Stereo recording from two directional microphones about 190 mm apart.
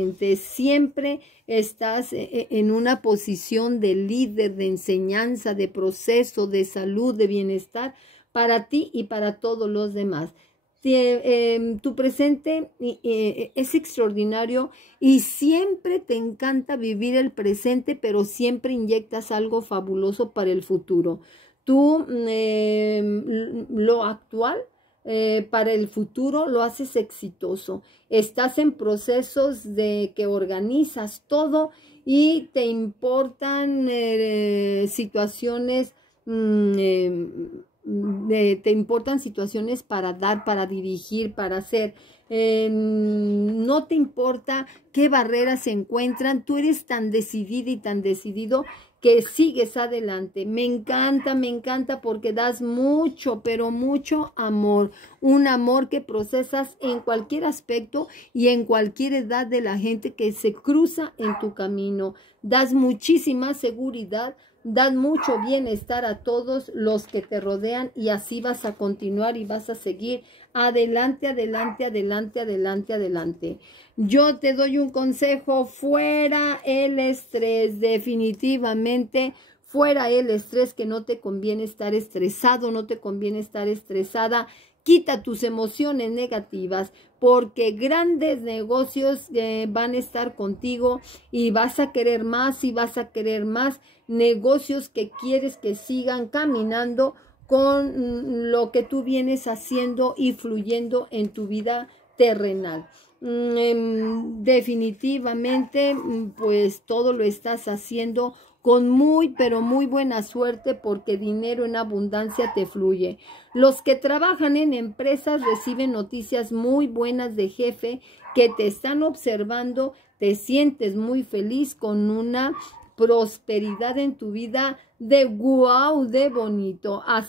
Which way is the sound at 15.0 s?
45° left (ahead or behind).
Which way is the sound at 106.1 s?
40° left (ahead or behind).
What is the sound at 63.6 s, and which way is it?
A woman's voice, 25° left (ahead or behind).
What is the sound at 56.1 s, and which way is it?
Speech, 25° left (ahead or behind).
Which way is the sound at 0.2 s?
35° left (ahead or behind).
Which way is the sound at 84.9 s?
35° left (ahead or behind).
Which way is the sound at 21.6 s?
25° left (ahead or behind).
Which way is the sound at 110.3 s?
20° left (ahead or behind).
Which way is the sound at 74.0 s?
45° left (ahead or behind).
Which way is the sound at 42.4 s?
25° left (ahead or behind).